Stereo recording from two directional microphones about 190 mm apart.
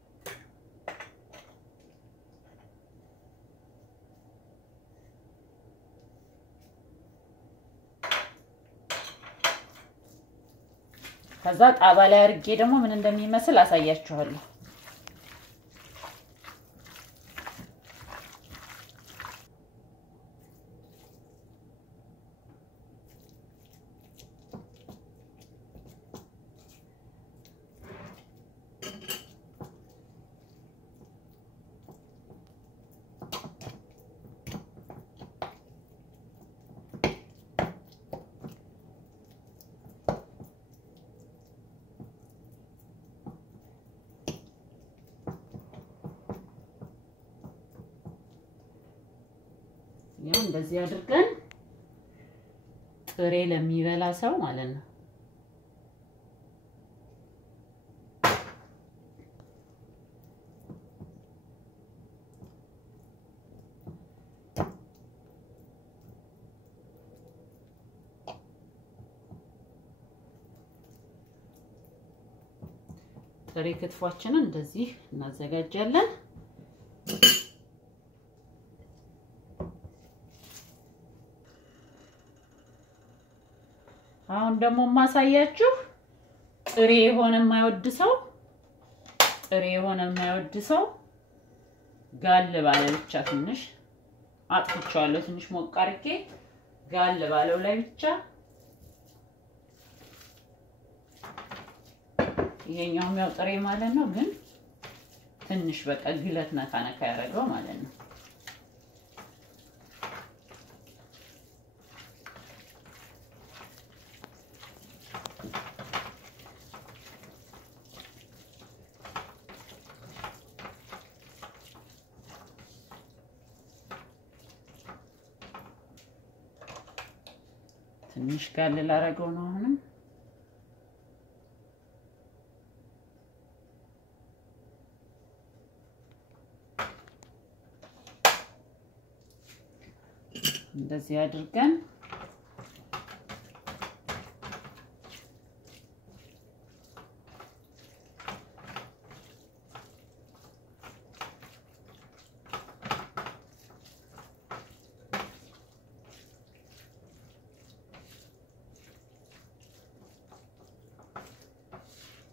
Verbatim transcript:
ከዛ ጣባ ላይ አርጌ ደግሞ ምን እንደሚመስል አሳያችኋለሁ እንደዚህ አድርገን ጥሬ ለሚበላ ሰው ማለት ነው ጥሬ ክትፏችንን እንደዚህ እናዘጋጃለን አሁን ደግሞ ማሳያችሁ ጥሬ የሆነ የማይወድ ሰው ጥሬ የሆነ የማይወድ ሰው ጋል ባለ ብቻ ትንሽ አጥፍቻለሁ ትንሽ ሞቅ አድርጌ ጋል ባለው ላይ ብቻ ይሄኛው ያው ጥሬ ማለት ነው ግን ትንሽ በቃ ግለት ነካ ነካ ያደርገው ማለት ነው ትንሽ ጋል ላረገው ነው አሁንም እንደዚህ አድርገን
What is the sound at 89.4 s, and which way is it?
A woman's voice, 30° left (ahead or behind).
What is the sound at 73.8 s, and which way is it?
A woman's voice, 30° left (ahead or behind).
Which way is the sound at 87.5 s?
30° left (ahead or behind).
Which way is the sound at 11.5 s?
25° left (ahead or behind).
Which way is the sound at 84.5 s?
30° left (ahead or behind).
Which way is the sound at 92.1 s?
30° left (ahead or behind).